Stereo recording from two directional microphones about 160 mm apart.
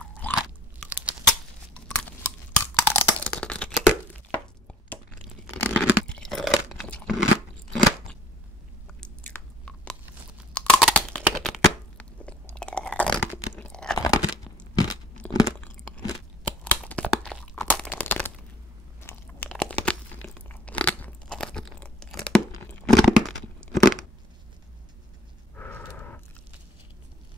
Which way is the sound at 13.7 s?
5° left (ahead or behind).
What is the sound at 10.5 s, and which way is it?
Crunch, 5° left (ahead or behind).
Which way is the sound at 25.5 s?
10° left (ahead or behind).